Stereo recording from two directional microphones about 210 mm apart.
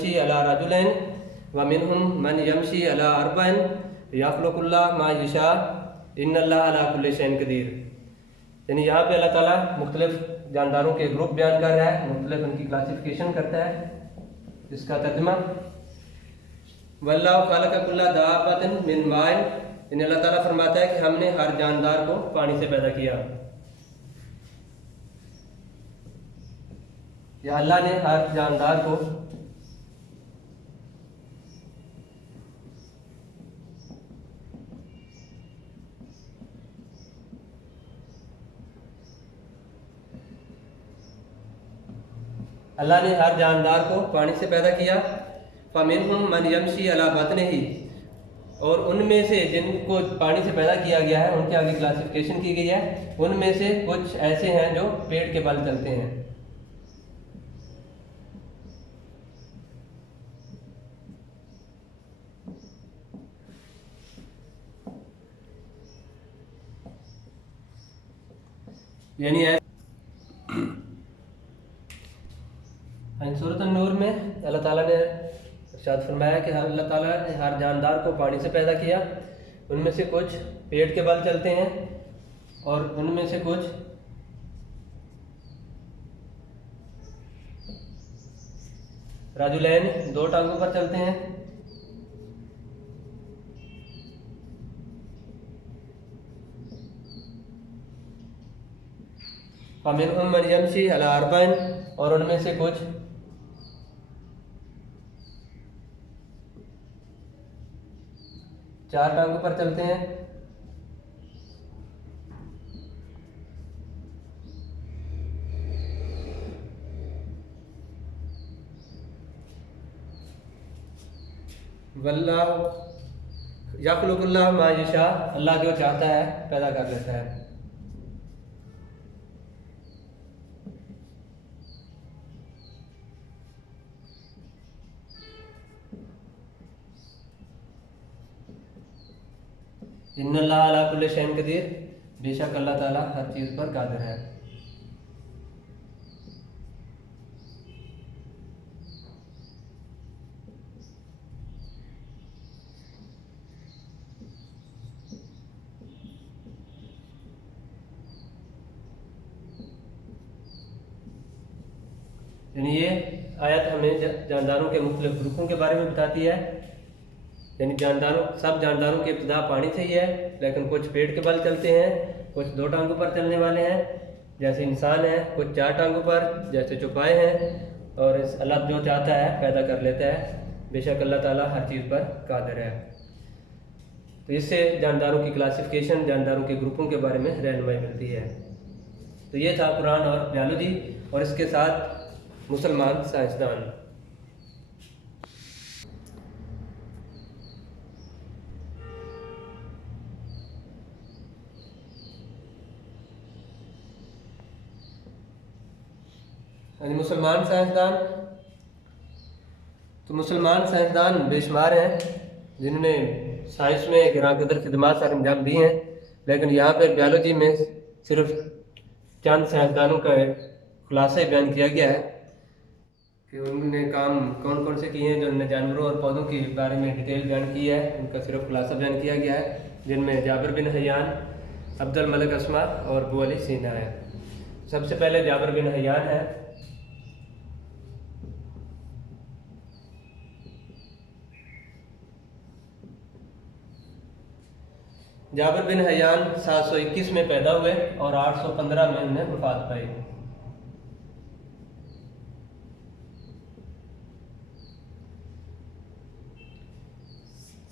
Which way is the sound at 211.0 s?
20° right (ahead or behind).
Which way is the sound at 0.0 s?
30° right (ahead or behind).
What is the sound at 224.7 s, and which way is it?
A man's voice, 30° right (ahead or behind).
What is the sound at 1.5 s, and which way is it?
A man's voice, 45° right (ahead or behind).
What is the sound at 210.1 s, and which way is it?
A man's voice, 30° right (ahead or behind).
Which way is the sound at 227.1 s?
30° right (ahead or behind).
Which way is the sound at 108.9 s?
15° right (ahead or behind).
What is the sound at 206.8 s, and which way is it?
A man's voice, 30° right (ahead or behind).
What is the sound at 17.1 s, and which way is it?
A man's voice, 50° right (ahead or behind).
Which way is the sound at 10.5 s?
10° right (ahead or behind).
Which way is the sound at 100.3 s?
35° right (ahead or behind).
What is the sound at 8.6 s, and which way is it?
A man's voice, 40° right (ahead or behind).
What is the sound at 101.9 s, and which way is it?
Speech, 15° right (ahead or behind).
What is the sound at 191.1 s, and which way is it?
A man's voice, 45° right (ahead or behind).